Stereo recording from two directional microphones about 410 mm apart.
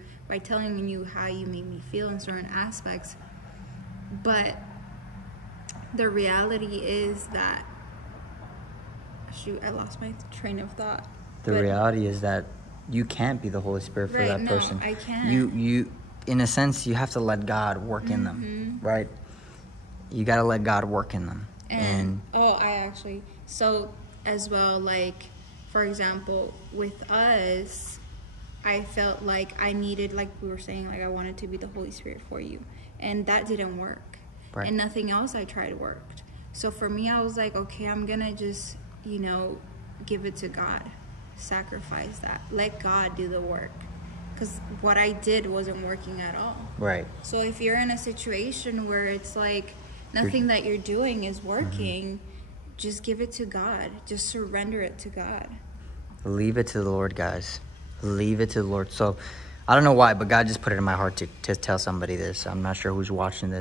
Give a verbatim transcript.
by telling you how you made me feel in certain aspects. But the reality is that, shoot, I lost my train of thought. The but, reality is that you can't be the Holy Spirit for right, that no, person. I can't. You, you, in a sense, you have to let God work mm-hmm. in them, right? You got to let God work in them. And, and oh, I actually, so as well, like, for example, with us, I felt like I needed, like we were saying, like I wanted to be the Holy Spirit for you. And that didn't work. Right. And nothing else I tried worked. So for me, I was like, okay, I'm going to just, you know, give it to God. Sacrifice that. Let God do the work. Because what I did wasn't working at all. Right. So if you're in a situation where it's like nothing that you're doing is working, mm-hmm. just give it to God. Just surrender it to God. Leave it to the Lord, guys. Leave it to the Lord. So I don't know why, but God just put it in my heart to, to tell somebody this. I'm not sure who's watching this.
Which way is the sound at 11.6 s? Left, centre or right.
Centre.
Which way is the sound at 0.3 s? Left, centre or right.
Centre.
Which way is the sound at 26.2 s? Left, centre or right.
Right.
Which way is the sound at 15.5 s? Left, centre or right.
Centre.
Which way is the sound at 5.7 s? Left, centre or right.
Centre.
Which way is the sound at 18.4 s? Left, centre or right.
Centre.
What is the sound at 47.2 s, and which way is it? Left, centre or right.
A woman's voice, centre.